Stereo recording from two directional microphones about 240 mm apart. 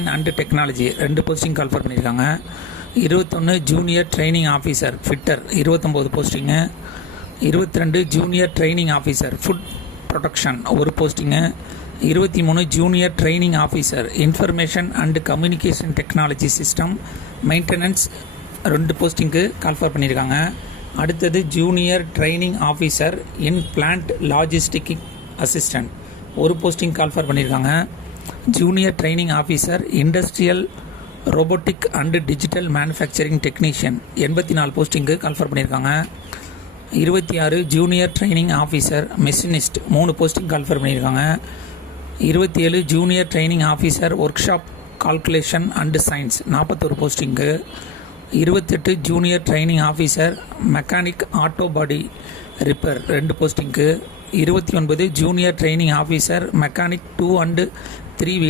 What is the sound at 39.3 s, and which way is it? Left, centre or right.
Speech, left.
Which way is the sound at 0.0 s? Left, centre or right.
Left.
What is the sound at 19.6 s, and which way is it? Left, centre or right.
Speech, left.